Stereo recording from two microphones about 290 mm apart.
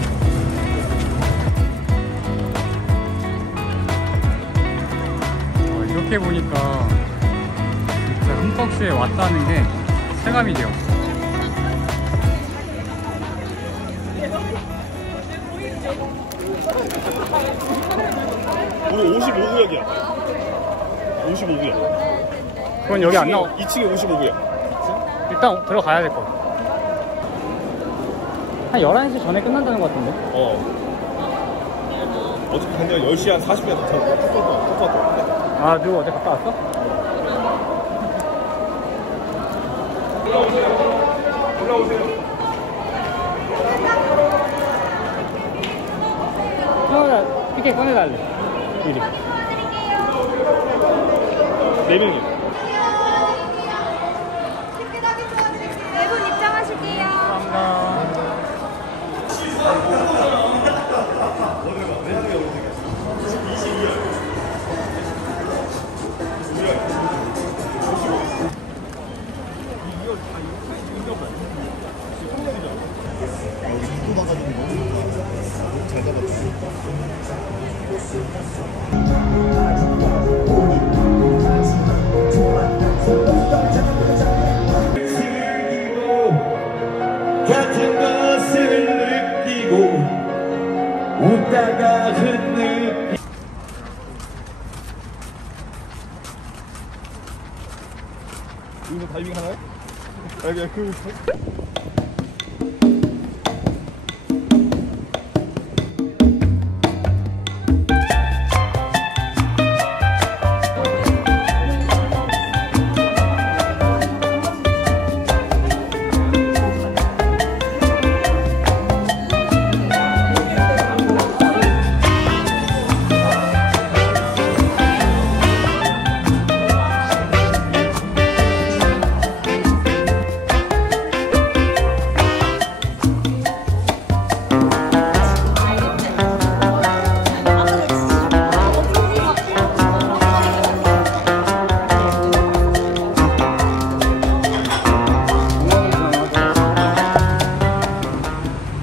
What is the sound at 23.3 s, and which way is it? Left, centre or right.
Speech, right.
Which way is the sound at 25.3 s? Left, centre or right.
Centre.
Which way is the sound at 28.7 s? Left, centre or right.
Centre.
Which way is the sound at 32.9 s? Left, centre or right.
Left.